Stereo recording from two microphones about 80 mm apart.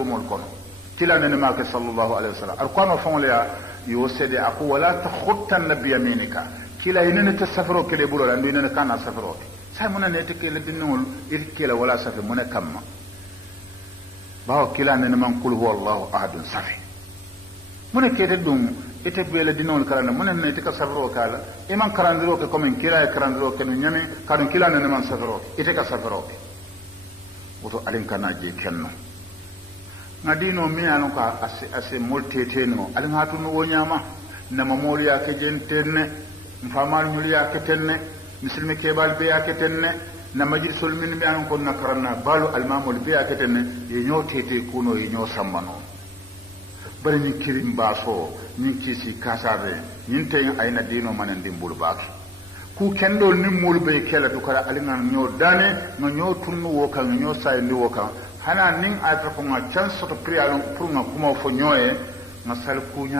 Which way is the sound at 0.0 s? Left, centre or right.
Right.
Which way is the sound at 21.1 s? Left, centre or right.
Right.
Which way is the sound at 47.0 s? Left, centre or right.
Right.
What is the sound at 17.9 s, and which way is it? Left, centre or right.
A man's voice, right.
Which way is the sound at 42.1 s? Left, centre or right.
Right.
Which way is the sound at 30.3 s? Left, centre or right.
Right.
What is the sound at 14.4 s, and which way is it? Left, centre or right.
A man's voice, right.